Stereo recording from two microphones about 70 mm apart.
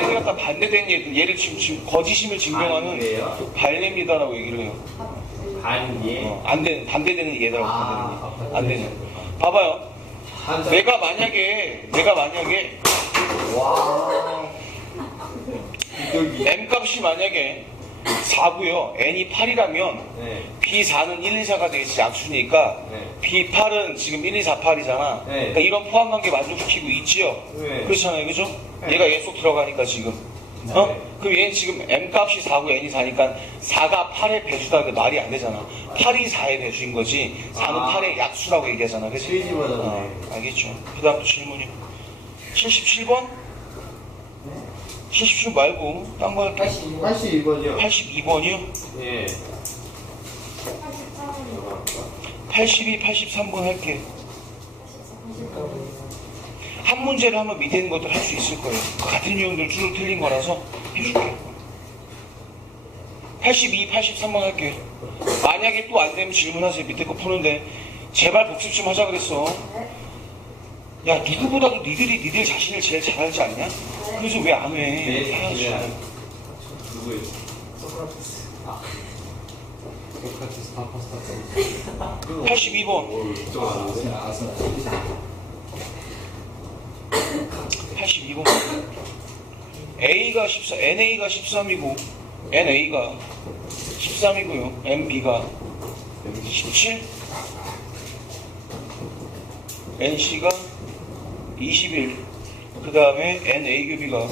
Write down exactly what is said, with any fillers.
약간 반대된 예, 얘를 지금, 지금 거짓임을 증명하는 발례입니다라고 얘기를 해요. 반예? 어, 안 되는, 반대되는 예라고 아, 반대되는 예. 안 되는. 봐봐요. 한사... 내가 만약에, 내가 만약에, 와. M 값이 만약에 사고요. N이 팔이라면 네. 비 사는 일, 이, 사가 되겠지. 약수니까 네. 비 팔은 지금 일, 이, 사, 팔이잖아. 네. 그러니까 이런 포함관계 만족시키고 있지요. 네. 그렇잖아요. 그죠? 네. 얘가 얘 속 들어가니까 지금. 네. 어? 그럼 얘는 지금 M 값이 사고 N이 사니까 사가 팔의 배수다. 근데 말이 안 되잖아. 팔이 사의 배수인 거지. 사는 아. 팔의 약수라고 얘기하잖아. 그치? 어, 알겠죠. 그 다음 또 질문이. 칠십칠 번? 칠십칠 말고 딴 거 할게. 팔십이 번이요. 팔십이 번이요? 예. 팔십이, 팔십삼 번 할게. 한 문제를 하면 밑에 있는 것들 할 수 있을 거예요. 같은 유형들 쭉 틀린 거라서 해줄게. 팔십이, 팔십삼 번 할게. 만약에 또 안 되면 질문하세요. 밑에 거 푸는데 제발 복습 좀 하자 그랬어. 야, 누구보다도 니들이 니들 자신을 제일 잘 알지 않냐? 그래서 왜 안 해? 네, 해야지. 누구예요? 소크라테스. 아. 소크라테스 파스타. 팔십이 번. 팔십이 번. A가 십삼, 엔에이가 십삼이고, 엔에이가 십삼이고요. 엠비가 십칠, 엔씨가 이십일, 그 다음에 엔에이 교비가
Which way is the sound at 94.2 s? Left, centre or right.
Right.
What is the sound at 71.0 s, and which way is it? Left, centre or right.
A man's voice, right.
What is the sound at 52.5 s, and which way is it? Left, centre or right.
Speech, right.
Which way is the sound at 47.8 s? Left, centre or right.
Right.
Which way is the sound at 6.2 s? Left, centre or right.
Right.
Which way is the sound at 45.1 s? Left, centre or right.
Right.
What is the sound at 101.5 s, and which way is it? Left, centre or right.
A man's voice, right.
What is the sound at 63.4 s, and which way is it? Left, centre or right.
A man's voice, right.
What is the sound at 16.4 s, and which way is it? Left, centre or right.
A man's voice, right.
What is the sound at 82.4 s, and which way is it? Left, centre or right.
A man's voice, right.